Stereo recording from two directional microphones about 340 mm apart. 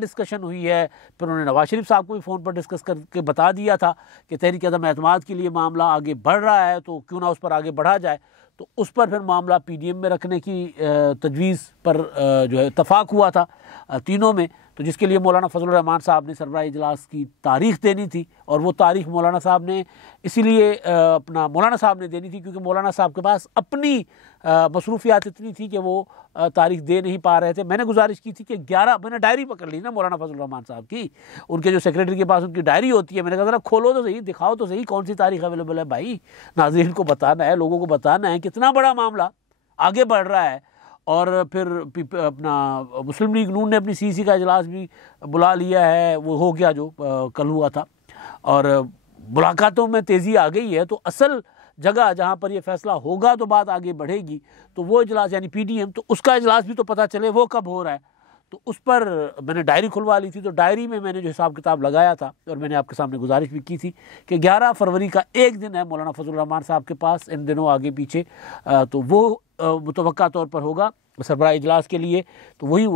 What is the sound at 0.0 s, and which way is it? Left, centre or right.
Speech, centre.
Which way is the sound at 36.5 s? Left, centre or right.
Centre.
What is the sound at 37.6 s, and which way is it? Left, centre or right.
Speech, centre.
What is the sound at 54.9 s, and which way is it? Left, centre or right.
Speech, centre.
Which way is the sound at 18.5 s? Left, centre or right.
Centre.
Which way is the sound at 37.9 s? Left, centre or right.
Centre.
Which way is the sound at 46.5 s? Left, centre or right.
Centre.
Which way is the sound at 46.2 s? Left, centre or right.
Left.